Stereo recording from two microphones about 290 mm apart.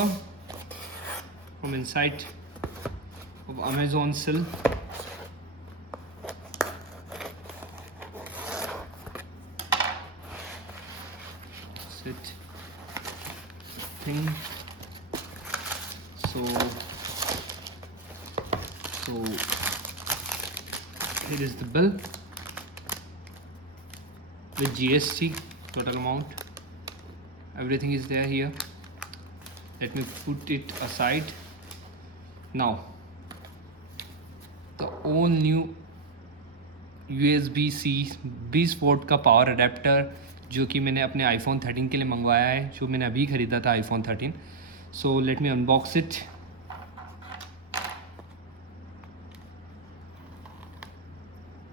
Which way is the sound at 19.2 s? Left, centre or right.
Centre.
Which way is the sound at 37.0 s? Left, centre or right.
Right.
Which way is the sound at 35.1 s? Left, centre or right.
Right.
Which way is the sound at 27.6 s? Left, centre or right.
Right.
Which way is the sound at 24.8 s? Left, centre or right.
Right.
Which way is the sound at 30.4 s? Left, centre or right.
Right.